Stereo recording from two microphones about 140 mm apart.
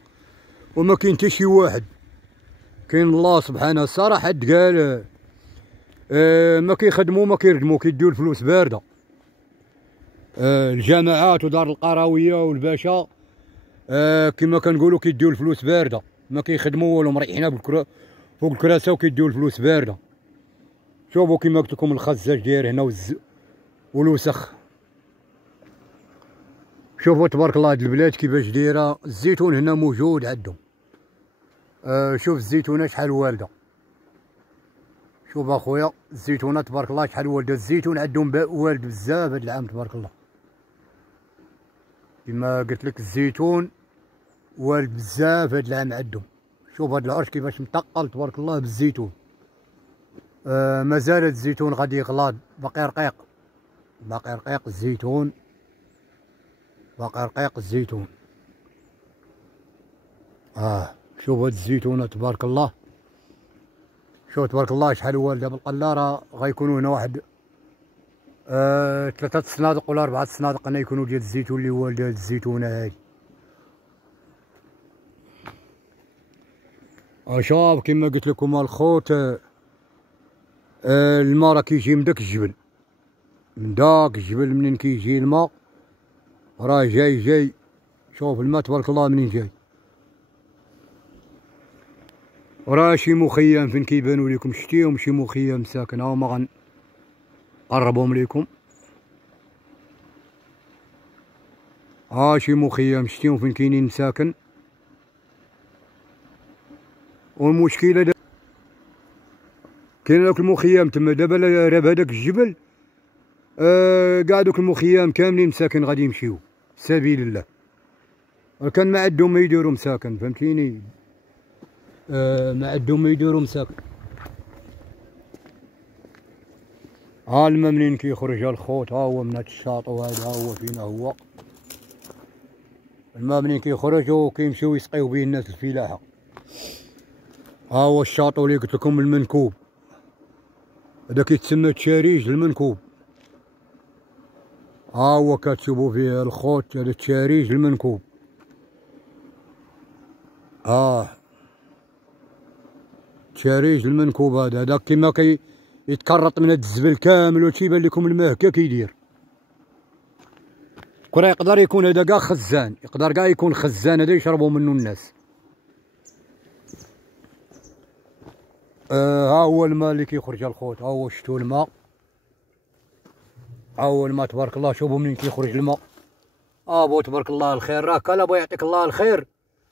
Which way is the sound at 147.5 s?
25° right (ahead or behind).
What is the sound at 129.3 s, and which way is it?
Speech, 30° right (ahead or behind).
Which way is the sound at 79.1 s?
25° right (ahead or behind).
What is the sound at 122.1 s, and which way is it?
A man's voice, 30° left (ahead or behind).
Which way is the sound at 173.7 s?
20° right (ahead or behind).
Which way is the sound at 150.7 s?
55° right (ahead or behind).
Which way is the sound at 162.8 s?
35° right (ahead or behind).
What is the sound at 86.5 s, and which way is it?
Speech, 35° right (ahead or behind).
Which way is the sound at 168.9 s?
20° right (ahead or behind).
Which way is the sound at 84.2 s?
20° right (ahead or behind).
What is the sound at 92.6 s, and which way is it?
Speech, 10° right (ahead or behind).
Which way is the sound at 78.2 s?
35° right (ahead or behind).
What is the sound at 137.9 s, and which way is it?
Speech, 50° right (ahead or behind).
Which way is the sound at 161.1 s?
65° right (ahead or behind).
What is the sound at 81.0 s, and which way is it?
Speech, 40° right (ahead or behind).